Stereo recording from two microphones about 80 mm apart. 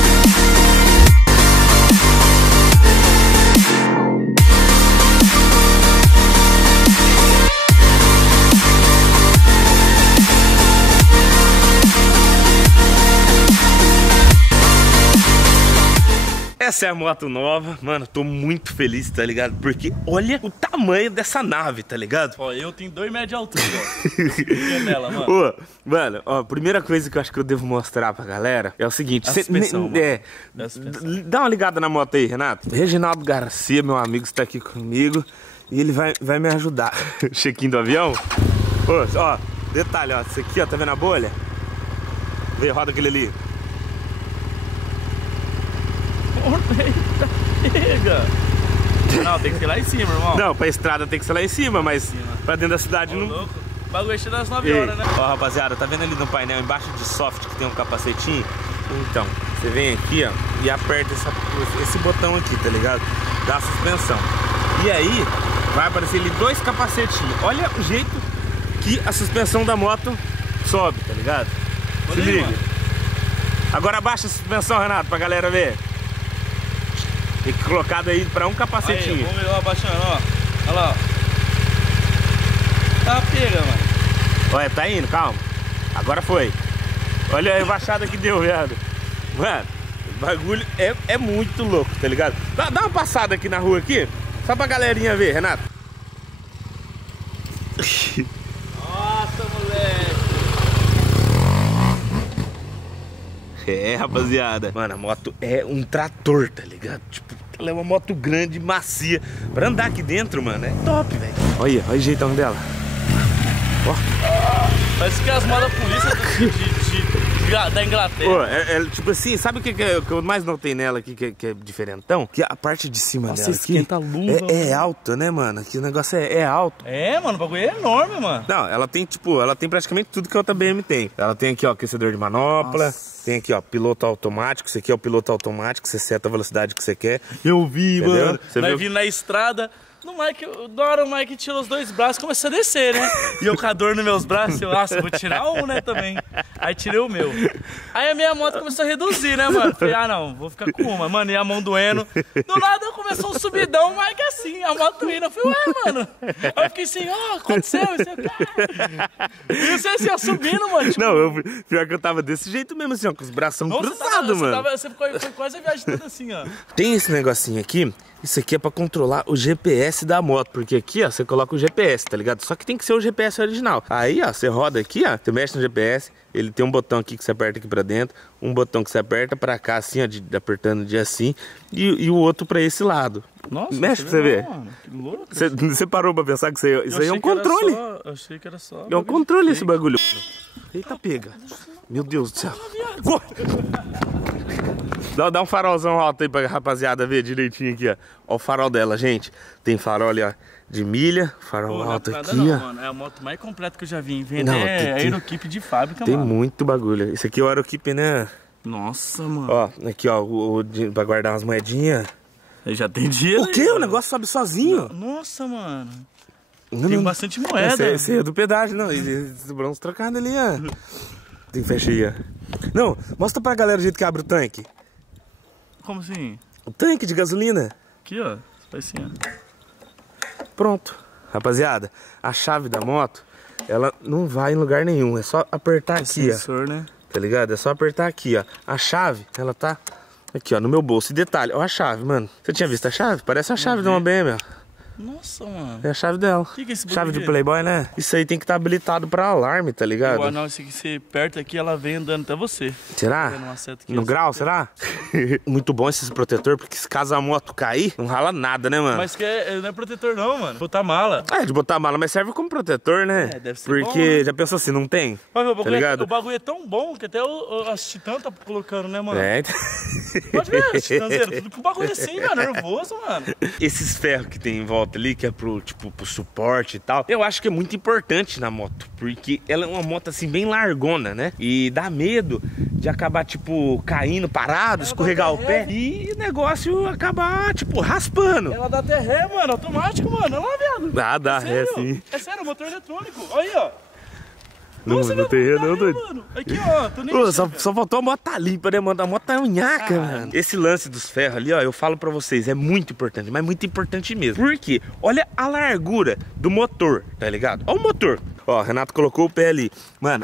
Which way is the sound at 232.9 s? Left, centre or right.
Centre.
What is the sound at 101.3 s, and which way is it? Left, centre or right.
Vehicle, centre.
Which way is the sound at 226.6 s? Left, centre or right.
Right.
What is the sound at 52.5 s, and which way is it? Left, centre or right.
Speech, right.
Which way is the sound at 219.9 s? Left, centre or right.
Right.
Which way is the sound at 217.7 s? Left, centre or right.
Right.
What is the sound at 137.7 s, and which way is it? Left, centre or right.
Mantra, left.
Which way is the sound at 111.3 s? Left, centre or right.
Centre.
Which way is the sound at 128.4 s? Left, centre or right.
Right.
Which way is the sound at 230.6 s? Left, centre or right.
Right.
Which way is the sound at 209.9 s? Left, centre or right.
Centre.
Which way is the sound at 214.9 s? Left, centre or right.
Centre.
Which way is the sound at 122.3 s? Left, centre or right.
Right.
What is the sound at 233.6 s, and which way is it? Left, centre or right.
Speech, centre.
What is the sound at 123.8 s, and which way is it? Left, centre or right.
Speech, right.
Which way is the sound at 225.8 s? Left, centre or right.
Centre.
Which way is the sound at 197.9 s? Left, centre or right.
Centre.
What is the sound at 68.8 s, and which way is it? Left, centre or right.
Speech, centre.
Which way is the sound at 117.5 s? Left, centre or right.
Centre.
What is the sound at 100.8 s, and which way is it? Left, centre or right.
Vehicle, left.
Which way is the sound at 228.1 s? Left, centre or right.
Centre.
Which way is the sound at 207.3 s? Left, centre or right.
Right.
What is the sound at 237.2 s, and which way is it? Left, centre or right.
Speech, right.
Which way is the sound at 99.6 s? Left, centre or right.
Centre.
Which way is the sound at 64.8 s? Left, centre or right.
Right.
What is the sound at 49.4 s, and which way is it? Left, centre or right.
Speech, centre.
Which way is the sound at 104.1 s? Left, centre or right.
Left.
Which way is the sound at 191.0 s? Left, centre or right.
Centre.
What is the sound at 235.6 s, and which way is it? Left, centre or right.
Speech, right.